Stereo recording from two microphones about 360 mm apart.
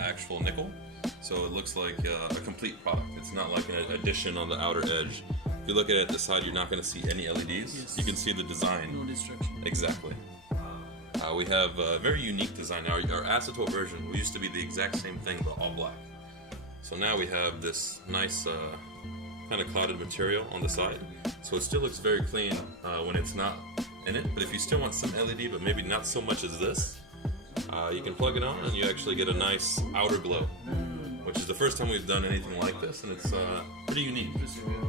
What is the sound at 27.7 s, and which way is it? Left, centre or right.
Speech, centre.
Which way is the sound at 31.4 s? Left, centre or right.
Right.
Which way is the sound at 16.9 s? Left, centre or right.
Right.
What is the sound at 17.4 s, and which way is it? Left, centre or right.
Speech, right.